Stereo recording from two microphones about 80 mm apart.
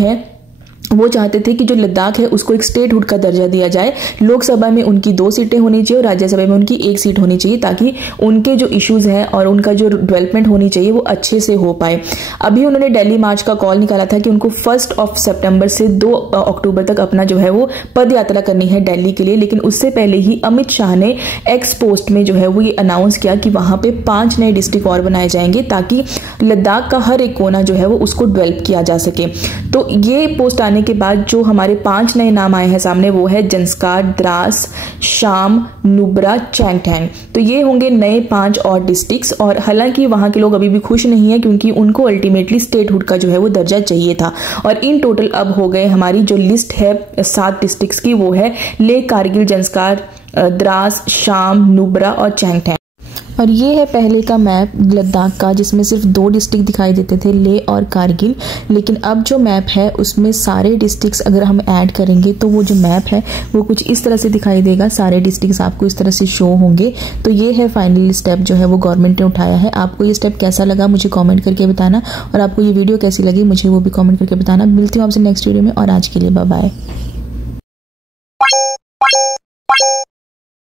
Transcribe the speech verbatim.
हैं वो चाहते थे कि जो लद्दाख है उसको एक स्टेटहुड का दर्जा दिया जाए। लोकसभा में उनकी दो सीटें होनी चाहिए और राज्यसभा में उनकी एक सीट होनी चाहिए, ताकि उनके जो इश्यूज हैं और उनका जो डेवलपमेंट होनी चाहिए वो अच्छे से हो पाए। अभी उन्होंने दिल्ली मार्च का कॉल निकाला था कि उनको फर्स्ट ऑफ सितंबर से दो अक्टूबर तक अपना जो है वो पद यात्रा करनी है दिल्ली के लिए, लेकिन उससे पहले ही अमित शाह ने एक्स पोस्ट में जो है वो ये अनाउंस किया कि वहां पे पांच नए डिस्ट्रिक्ट और बनाए जाएंगे ताकि लद्दाख का हर एक कोना जो है वो उसको डेवलप किया जा सके। तो ये पोस्ट आने के बाद जो हमारे पांच नए नाम आए हैं सामने वो है जंस्कार, द्रास, शाम, नुब्रा, चैंगथैंग। तो ये होंगे नए पांच और डिस्ट्रिक्ट्स। और हालांकि वहां के लोग अभी भी खुश नहीं है क्योंकि उनको अल्टीमेटली स्टेटहुड का जो है वो दर्जा चाहिए था। और इन टोटल अब हो गए हमारी जो लिस्ट है सात डिस्ट्रिक्ट्स की, वो है लेह, कारगिल, जंस्कार, द्रास, शाम, नुब्रा और चैंगथैंग। और ये है पहले का मैप लद्दाख का जिसमें सिर्फ दो डिस्ट्रिक्ट दिखाई देते थे, लेह और कारगिल। लेकिन अब जो मैप है उसमें सारे डिस्ट्रिक्ट्स अगर हम ऐड करेंगे तो वो जो मैप है वो कुछ इस तरह से दिखाई देगा। सारे डिस्ट्रिक्ट्स आपको इस तरह से शो होंगे। तो ये है फाइनल स्टेप जो है वो गवर्नमेंट ने उठाया है। आपको ये स्टेप कैसा लगा मुझे कॉमेंट करके बताना, और आपको ये वीडियो कैसी लगी मुझे वो भी कॉमेंट करके बताना। मिलती हूँ आपसे नेक्स्ट वीडियो में, और आज के लिए बाय बाय।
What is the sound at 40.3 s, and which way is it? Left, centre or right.
Speech, right.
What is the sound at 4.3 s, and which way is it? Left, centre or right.
Speech, right.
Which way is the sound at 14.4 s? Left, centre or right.
Right.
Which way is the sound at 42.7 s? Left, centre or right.
Right.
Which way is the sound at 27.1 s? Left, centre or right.
Right.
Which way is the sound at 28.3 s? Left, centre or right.
Right.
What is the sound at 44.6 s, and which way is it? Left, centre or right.
A woman's voice, right.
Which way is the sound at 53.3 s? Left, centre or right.
Right.